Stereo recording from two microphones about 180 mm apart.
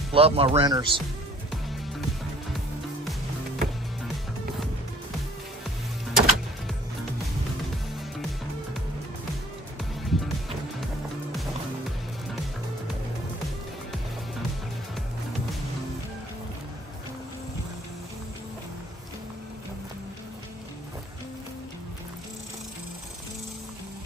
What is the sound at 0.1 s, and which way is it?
Speech, 30° right (ahead or behind).